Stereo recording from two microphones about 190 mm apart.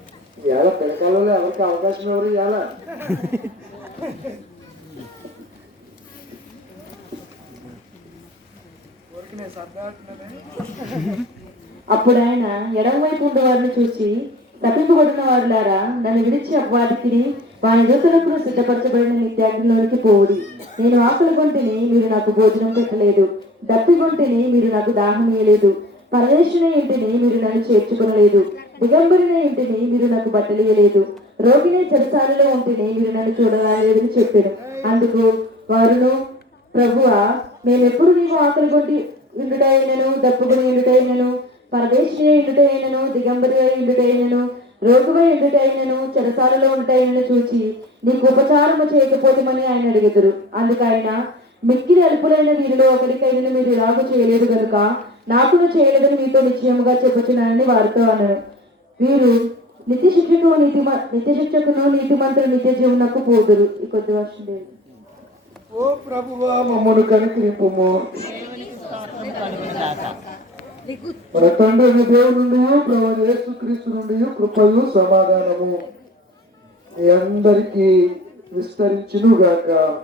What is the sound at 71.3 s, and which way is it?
A woman's voice, 55° right (ahead or behind).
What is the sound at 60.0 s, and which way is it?
A woman's voice, 55° right (ahead or behind).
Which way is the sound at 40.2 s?
55° right (ahead or behind).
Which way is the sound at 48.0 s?
55° right (ahead or behind).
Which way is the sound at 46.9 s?
55° right (ahead or behind).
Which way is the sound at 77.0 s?
55° right (ahead or behind).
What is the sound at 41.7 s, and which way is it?
A woman's voice, 55° right (ahead or behind).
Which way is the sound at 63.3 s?
55° right (ahead or behind).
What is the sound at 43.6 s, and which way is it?
A woman's voice, 55° right (ahead or behind).